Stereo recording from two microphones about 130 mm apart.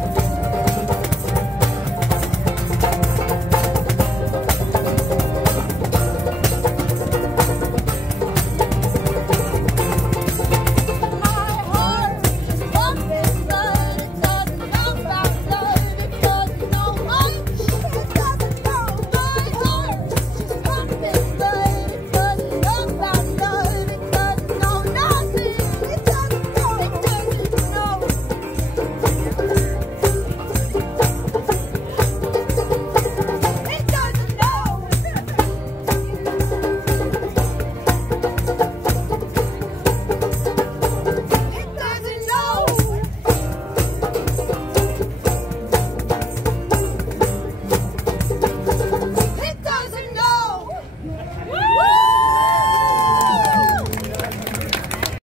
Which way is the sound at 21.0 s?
30° left (ahead or behind).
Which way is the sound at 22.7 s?
25° left (ahead or behind).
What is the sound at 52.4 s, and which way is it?
Music, 35° left (ahead or behind).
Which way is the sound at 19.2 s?
35° left (ahead or behind).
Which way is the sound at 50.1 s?
30° left (ahead or behind).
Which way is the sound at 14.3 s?
35° left (ahead or behind).